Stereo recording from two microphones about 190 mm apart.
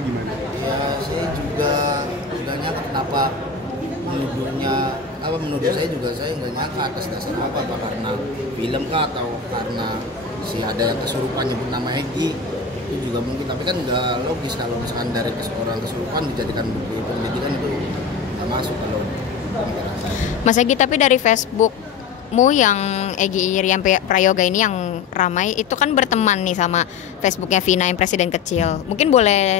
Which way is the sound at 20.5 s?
40° left (ahead or behind).